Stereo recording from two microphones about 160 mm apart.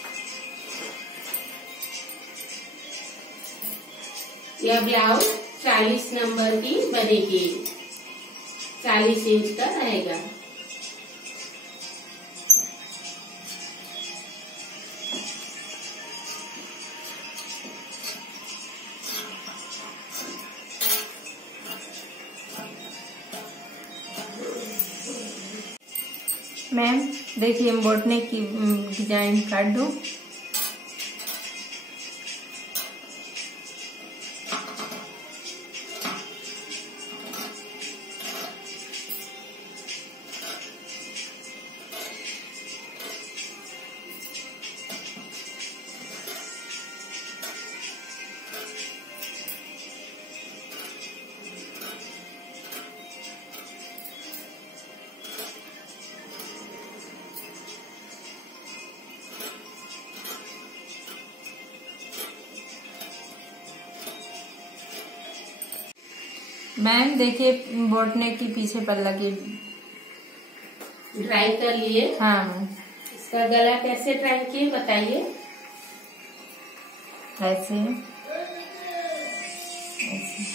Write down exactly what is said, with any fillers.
यह ब्लाउज चालीस नंबर की बनेगी, चालीस इंच का रहेगा। मैम देखिए बोटने की डिजाइन काट दूं। मैम देखिए बोटने की पीछे पल्ला की ड्राई कर लिए। हाँ मैम। इसका गला कैसे ड्राई किए बताइए। ऐसे ऐसे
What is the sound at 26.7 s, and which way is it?
A woman's voice, 20° right (ahead or behind).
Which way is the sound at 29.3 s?
Centre (ahead or behind).